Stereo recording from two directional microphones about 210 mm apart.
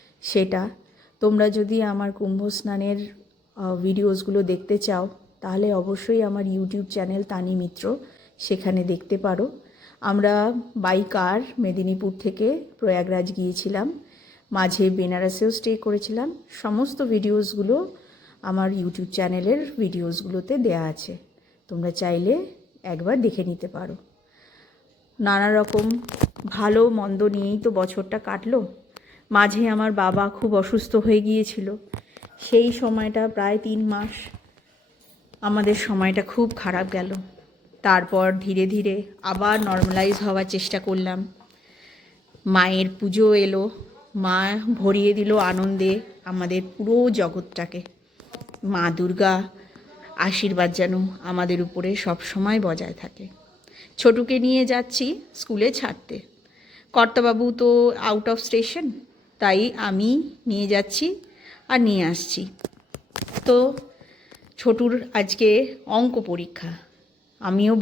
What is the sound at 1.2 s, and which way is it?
A woman's voice, 15° left (ahead or behind).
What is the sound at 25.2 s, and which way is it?
A woman's voice, 15° left (ahead or behind).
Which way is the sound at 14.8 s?
15° left (ahead or behind).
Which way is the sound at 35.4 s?
10° left (ahead or behind).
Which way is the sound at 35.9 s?
Centre (ahead or behind).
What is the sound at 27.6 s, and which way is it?
A woman's voice, centre (ahead or behind).